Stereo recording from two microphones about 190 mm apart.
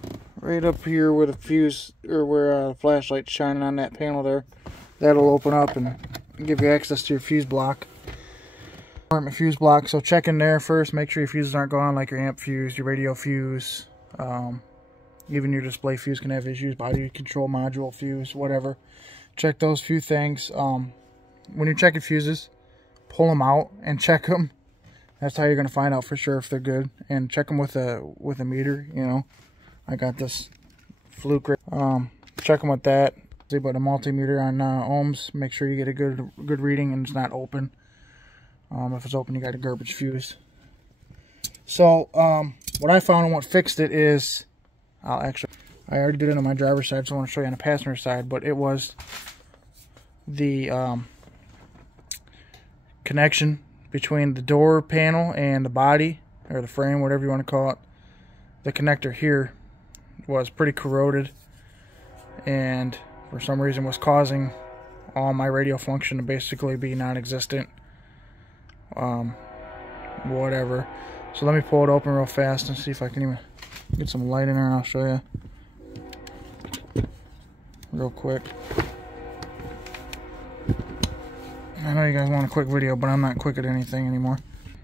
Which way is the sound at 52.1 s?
10° right (ahead or behind).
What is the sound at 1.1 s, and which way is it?
Speech, centre (ahead or behind).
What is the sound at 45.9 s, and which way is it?
Speech, 55° right (ahead or behind).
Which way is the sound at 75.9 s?
30° right (ahead or behind).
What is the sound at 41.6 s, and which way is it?
Speech, 35° right (ahead or behind).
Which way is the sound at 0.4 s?
15° right (ahead or behind).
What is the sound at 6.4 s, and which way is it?
Speech, 5° right (ahead or behind).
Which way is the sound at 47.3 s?
10° right (ahead or behind).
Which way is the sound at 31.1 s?
10° right (ahead or behind).